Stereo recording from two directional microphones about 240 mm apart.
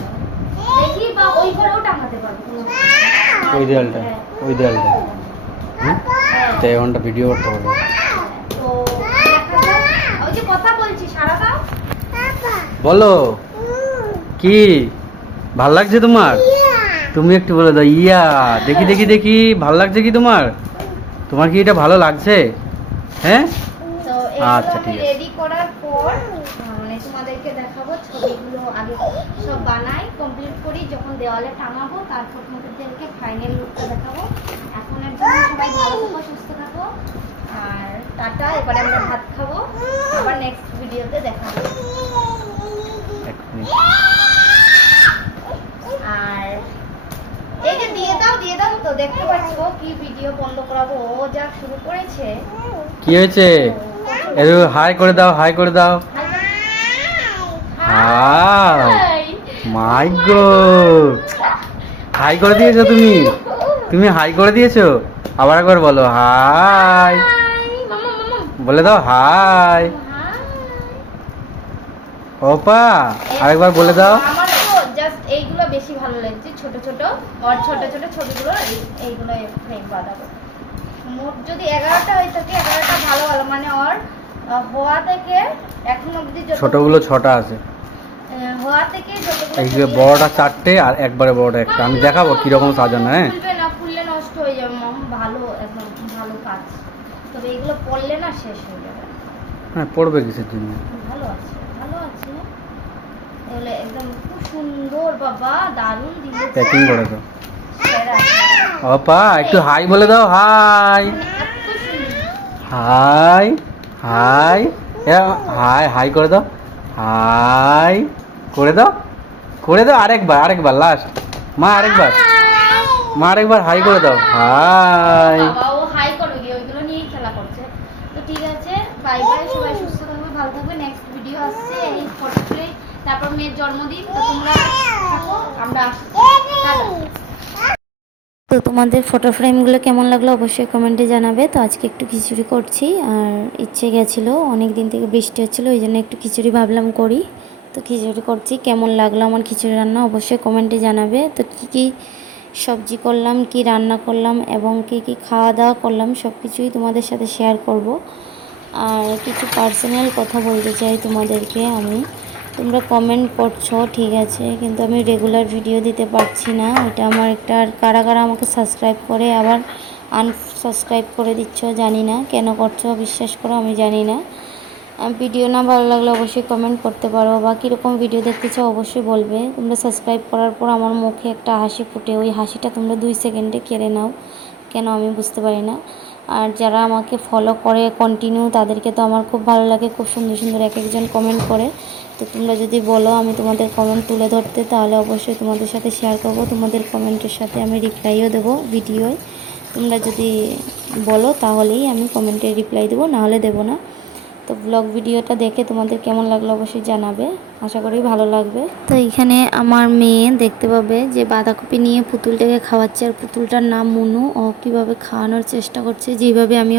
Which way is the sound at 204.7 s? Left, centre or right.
Right.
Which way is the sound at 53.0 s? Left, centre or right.
Centre.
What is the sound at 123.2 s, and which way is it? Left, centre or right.
Speech, centre.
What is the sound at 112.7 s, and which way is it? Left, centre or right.
Speech, centre.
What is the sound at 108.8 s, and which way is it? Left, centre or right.
Speech, centre.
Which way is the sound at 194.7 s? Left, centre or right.
Right.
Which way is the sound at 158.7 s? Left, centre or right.
Right.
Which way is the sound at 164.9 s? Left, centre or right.
Right.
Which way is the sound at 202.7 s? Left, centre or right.
Right.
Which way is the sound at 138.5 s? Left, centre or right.
Right.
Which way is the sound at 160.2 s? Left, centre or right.
Centre.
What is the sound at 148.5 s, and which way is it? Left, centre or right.
A woman's voice, right.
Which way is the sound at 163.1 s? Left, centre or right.
Right.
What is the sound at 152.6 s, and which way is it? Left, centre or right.
A woman's voice, right.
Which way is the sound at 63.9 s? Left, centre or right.
Centre.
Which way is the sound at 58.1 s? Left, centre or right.
Centre.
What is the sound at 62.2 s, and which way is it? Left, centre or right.
A man's voice, centre.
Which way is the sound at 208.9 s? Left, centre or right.
Right.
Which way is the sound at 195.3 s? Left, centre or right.
Right.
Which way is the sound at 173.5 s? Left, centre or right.
Right.